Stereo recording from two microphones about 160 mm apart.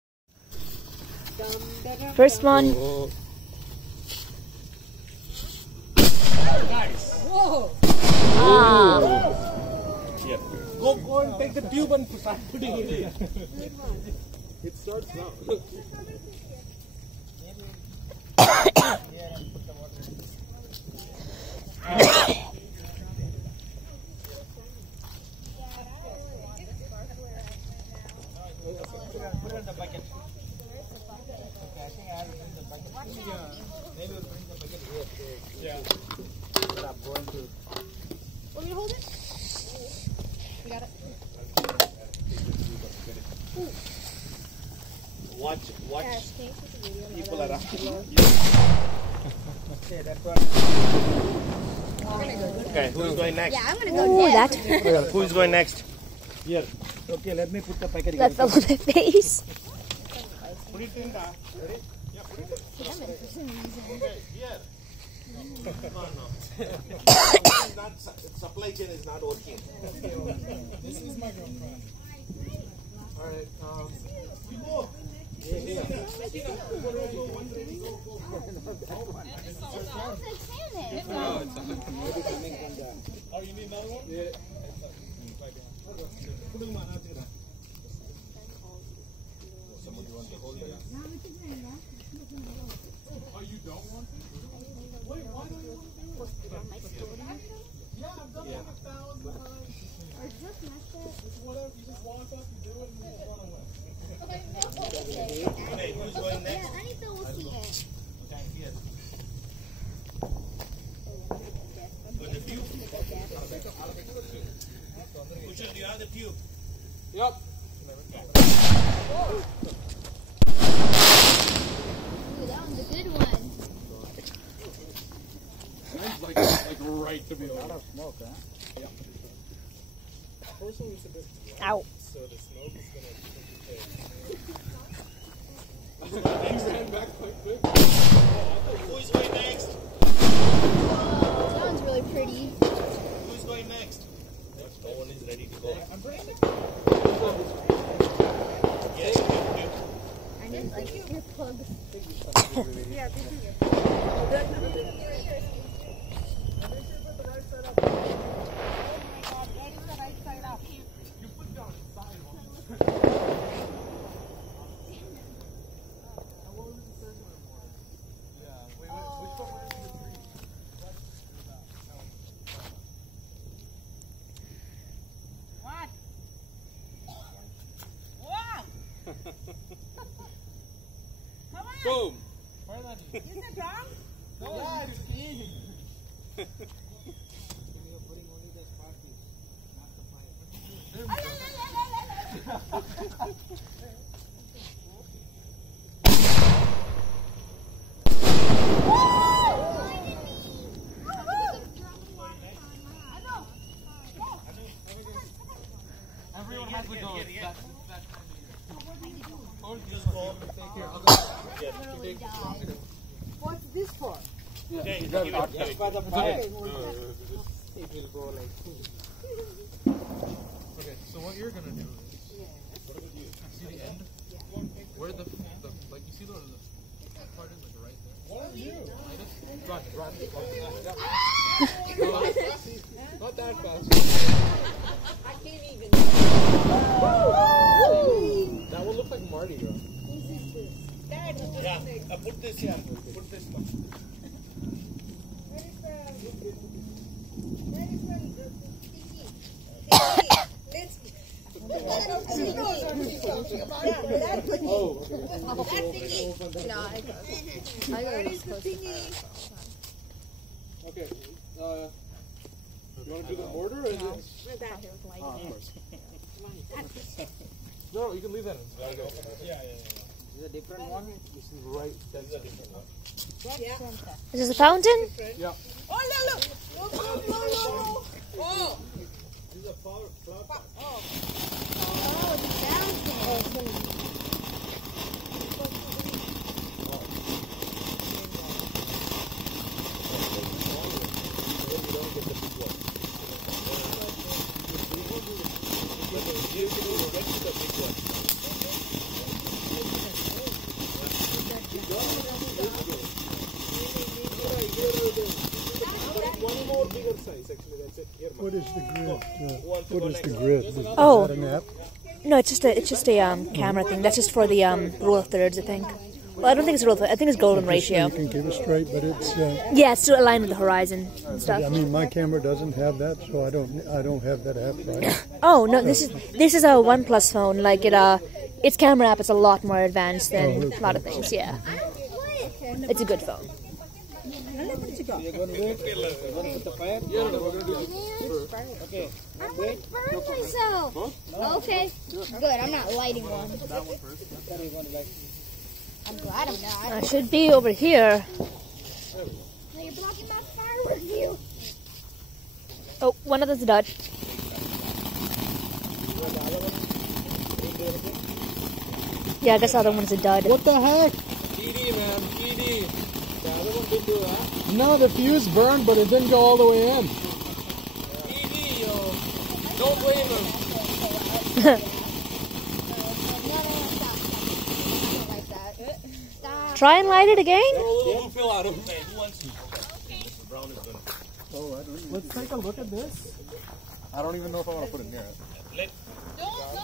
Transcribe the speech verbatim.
First one. Oh. Nice. Whoa. Ah. Yeah. Go, go and take the tube and start putting it in. It starts now. Put it in the bucket. Okay, I think I have to bring the bucket. Yeah. Maybe we'll bring the bucket here. Yeah. But I'm going to. Will you hold it? You got it? Ooh. Watch, watch. Yes, people around. Okay, that one. Okay, who's going next? Yeah, I'm gonna go Ooh, next. That. Who's going next? Here. Okay, let me put the packet. That fell on my face. Put it in there. Ready? Yeah, put it in. Okay, here. No, no. It's not, supply chain is not working. This is my girlfriend. Alright, um. You go. Yeah, yeah. Go, go, one ready, go, go. It's so soft. It's like salmon. No, it's coming from there. Oh, you need another one? Yeah. Somebody wants to hold it? Oh, you don't want to? Wait, why don't you want to do it? Yeah, I've done it like a thousand times. Or just mess it. It's whatever, you just walk up, you do it, and you just run away. Okay, who's going next? Yeah, I need to see it. Okay, here. Put the tube. Push it, do you have the tube? Yep. Ooh, that one's a good one. It's like, like right to be a lot of smoke, huh? Yeah. Personally, it's a bit light, ow. So the smoke is going to take the eggs ran back quite quick. Who's going next? Whoa, that one's really pretty. Who's going next? No one is ready to go. I'm bringing it. Yes, you. I need like your plugs. Yeah, this is your plug. Boom! Is it wrong? No, yeah, it's easy. You're putting only the spark piece, not the fire. Everyone has to go. That's, that's hold this ball. Take care. I'll go. Yes, take it. What's this for? Yeah. Okay, give it. That's for the fire. It will go like. Okay, so what you're gonna do is, yes. See the end? Yeah. Where the, the like you see the, the part is like right there. What are you? Run, run. Not that fast. I can't even. That one looks like Mardi Gras. Whose is this? That is just yeah. Thing. Uh, put this here. Put this one. Where is the? Where is the thingy? Let's. That thingy. Oh, okay. That thingy. No, I got it. Where is the thingy? Okay. Uh. You want to do the order or is no. it? That. Oh, of course. No, you can leave that in. Yeah, yeah, yeah. Is it a different one? This is right. This is a different one. Yeah. Is this a fountain? Yeah. Oh, no, look. Look, look, look, look. Oh. This is a flower. flower. Oh. Oh, the fountain. One more bigger size, actually. That's it. Here, what is the grid? Uh, what is the grid? Is oh, that a map? No, it's just a it's just a um, camera thing. That's just for the um, rule of thirds, I think. Well, I don't think it's a rule of thirds. I think it's golden ratio. You can keep it straight, but it's uh, yeah, it's to align with the horizon and stuff. I mean, my camera doesn't have that, so I don't I don't have that app right. Oh no, this is this is a OnePlus phone. Like it uh, its camera app is a lot more advanced than oh, okay. a lot of things. Yeah, it's a good phone. You're going to do it? You're going to put the fire? Yeah, no, we're going to do it. Okay. I want to burn myself. Huh? Okay. Good. I'm not lighting one. That one first. I'm glad I'm not. I should be over here. No, you're blocking my firework view. Oh, one of them's dead. Yeah, I guess the other one's a dud. What the heck? T D, man. T D. The other one didn't do that? No, the fuse burned, but it didn't go all the way in. T D, yo. Don't blame him. Try and light it again? Yeah. Oh, I don't Let's take a look at this. I don't even know if I want to put it near it.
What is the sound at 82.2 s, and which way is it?
Speech, 45° left (ahead or behind).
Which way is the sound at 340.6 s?
75° left (ahead or behind).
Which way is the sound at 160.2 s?
5° right (ahead or behind).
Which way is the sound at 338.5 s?
55° left (ahead or behind).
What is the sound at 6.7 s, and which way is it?
Slam, 65° right (ahead or behind).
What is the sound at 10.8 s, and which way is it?
Speech, 40° right (ahead or behind).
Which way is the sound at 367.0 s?
Centre (ahead or behind).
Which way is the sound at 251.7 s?
30° left (ahead or behind).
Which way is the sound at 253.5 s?
20° left (ahead or behind).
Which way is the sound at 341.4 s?
50° left (ahead or behind).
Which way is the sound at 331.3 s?
Centre (ahead or behind).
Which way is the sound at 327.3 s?
15° right (ahead or behind).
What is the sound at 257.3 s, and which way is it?
Speech, 60° left (ahead or behind).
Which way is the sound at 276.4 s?
45° left (ahead or behind).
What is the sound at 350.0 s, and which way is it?
Speech, 50° left (ahead or behind).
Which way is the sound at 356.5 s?
Centre (ahead or behind).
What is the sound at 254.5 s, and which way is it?
Speech, 50° left (ahead or behind).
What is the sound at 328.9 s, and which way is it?
A woman's voice, 20° right (ahead or behind).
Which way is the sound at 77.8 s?
35° left (ahead or behind).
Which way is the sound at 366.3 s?
60° right (ahead or behind).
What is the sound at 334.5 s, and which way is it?
Snake, 50° left (ahead or behind).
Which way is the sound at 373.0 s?
Centre (ahead or behind).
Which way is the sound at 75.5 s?
50° left (ahead or behind).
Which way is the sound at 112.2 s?
50° left (ahead or behind).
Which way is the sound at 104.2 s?
50° left (ahead or behind).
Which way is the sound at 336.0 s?
50° left (ahead or behind).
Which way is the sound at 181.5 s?
10° right (ahead or behind).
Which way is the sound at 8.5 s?
15° right (ahead or behind).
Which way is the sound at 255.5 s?
35° left (ahead or behind).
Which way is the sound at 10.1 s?
50° right (ahead or behind).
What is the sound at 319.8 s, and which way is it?
Speech, 5° right (ahead or behind).